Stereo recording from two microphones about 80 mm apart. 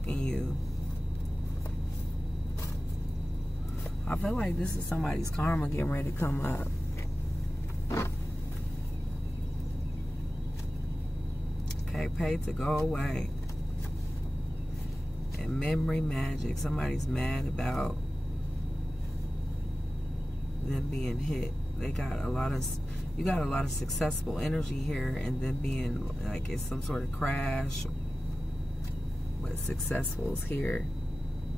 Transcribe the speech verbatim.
you. I feel like this is somebody's karma getting ready to come up. Okay, pay to go away. And memory magic. Somebody's mad about them being hit. They got a lot of, you got a lot of successful energy here, and then being like it's some sort of crash. But successfuls here.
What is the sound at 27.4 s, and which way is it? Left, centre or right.
Speech, centre.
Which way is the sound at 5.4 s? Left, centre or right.
Left.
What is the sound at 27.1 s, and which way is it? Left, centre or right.
Speech, left.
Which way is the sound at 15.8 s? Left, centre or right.
Centre.